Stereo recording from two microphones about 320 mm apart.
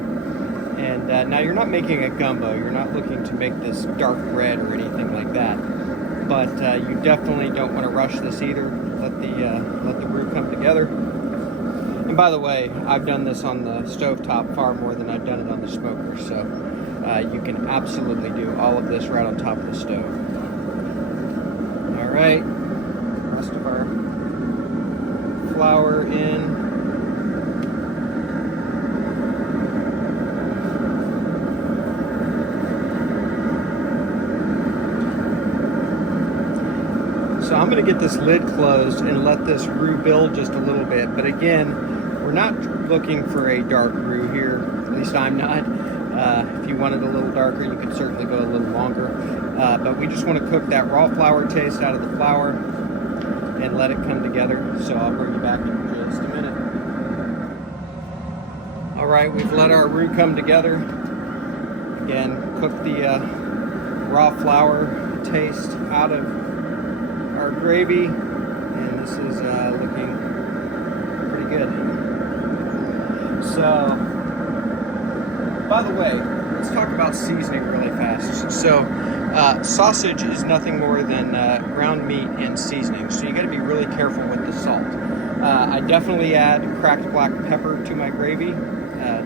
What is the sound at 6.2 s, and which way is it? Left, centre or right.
Speech, right.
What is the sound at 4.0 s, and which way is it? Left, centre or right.
Speech, right.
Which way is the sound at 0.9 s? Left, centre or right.
Right.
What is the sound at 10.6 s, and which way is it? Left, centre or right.
Speech, right.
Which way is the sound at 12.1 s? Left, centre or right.
Centre.